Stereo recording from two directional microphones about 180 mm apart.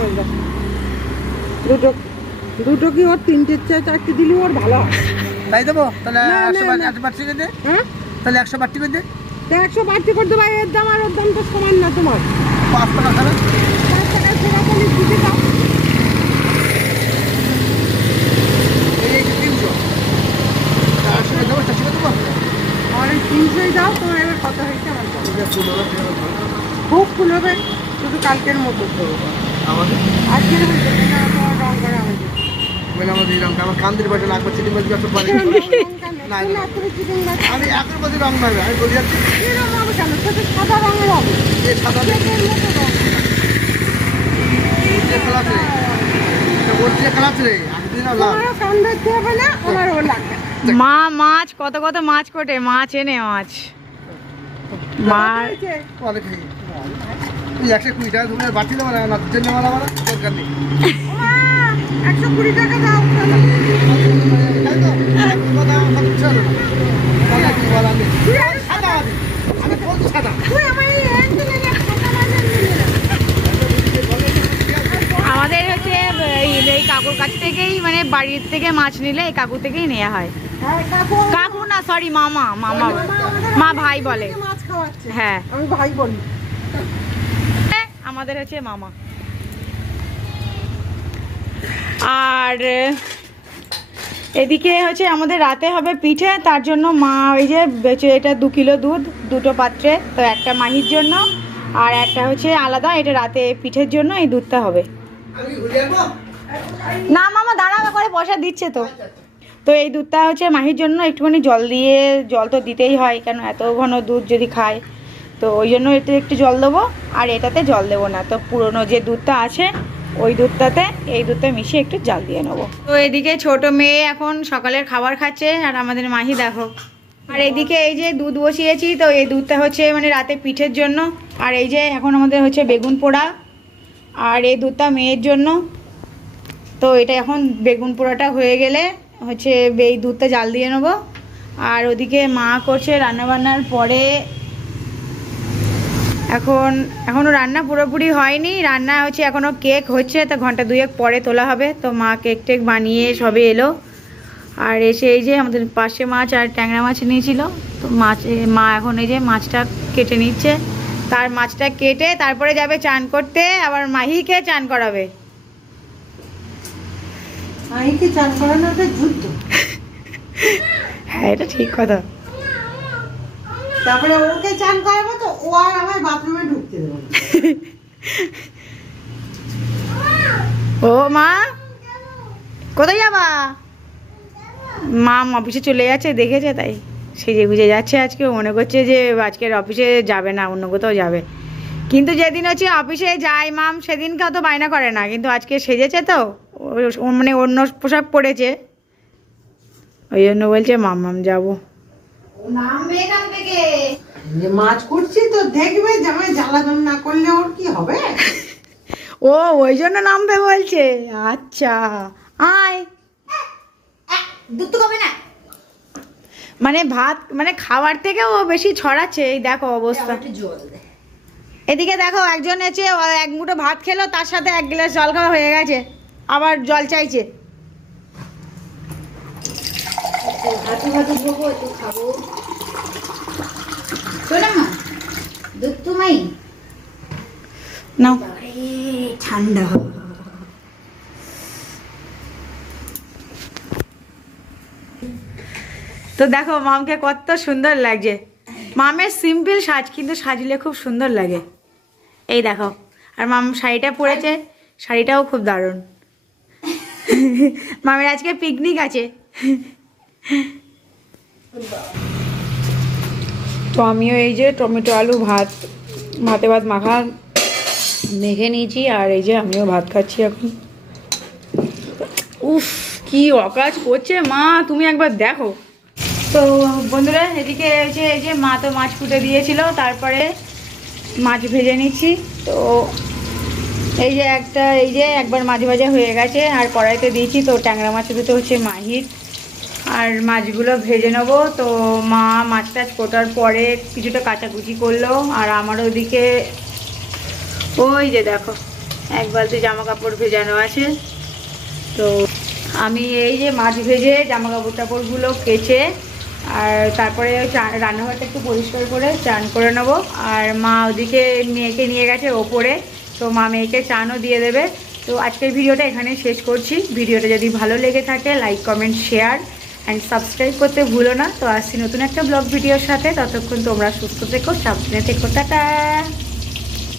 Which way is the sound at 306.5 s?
5° right (ahead or behind).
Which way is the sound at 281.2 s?
5° right (ahead or behind).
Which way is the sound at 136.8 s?
10° right (ahead or behind).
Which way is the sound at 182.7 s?
Centre (ahead or behind).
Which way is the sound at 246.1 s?
Centre (ahead or behind).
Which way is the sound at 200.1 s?
Centre (ahead or behind).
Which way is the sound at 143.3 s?
20° right (ahead or behind).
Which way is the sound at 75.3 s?
Centre (ahead or behind).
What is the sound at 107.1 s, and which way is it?
A woman's voice, 5° left (ahead or behind).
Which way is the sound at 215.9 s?
5° right (ahead or behind).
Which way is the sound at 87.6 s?
5° right (ahead or behind).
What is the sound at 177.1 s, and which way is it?
A woman's voice, centre (ahead or behind).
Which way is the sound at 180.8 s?
Centre (ahead or behind).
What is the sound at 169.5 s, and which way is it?
Gasp, 5° right (ahead or behind).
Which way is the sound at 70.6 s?
10° right (ahead or behind).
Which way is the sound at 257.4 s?
15° right (ahead or behind).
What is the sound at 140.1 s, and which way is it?
Speech, 10° right (ahead or behind).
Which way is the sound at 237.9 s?
Centre (ahead or behind).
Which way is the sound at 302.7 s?
5° right (ahead or behind).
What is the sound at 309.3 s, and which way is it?
Speech, 5° right (ahead or behind).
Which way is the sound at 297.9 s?
Centre (ahead or behind).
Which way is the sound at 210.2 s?
15° right (ahead or behind).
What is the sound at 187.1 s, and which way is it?
A woman's voice, 5° right (ahead or behind).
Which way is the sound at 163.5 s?
Centre (ahead or behind).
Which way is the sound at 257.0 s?
Centre (ahead or behind).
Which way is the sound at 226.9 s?
20° right (ahead or behind).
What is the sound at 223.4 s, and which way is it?
A woman's voice, 15° right (ahead or behind).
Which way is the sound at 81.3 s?
10° left (ahead or behind).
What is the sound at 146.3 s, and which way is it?
Speech, 5° right (ahead or behind).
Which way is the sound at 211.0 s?
30° right (ahead or behind).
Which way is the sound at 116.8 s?
5° right (ahead or behind).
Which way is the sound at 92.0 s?
5° right (ahead or behind).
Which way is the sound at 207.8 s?
5° right (ahead or behind).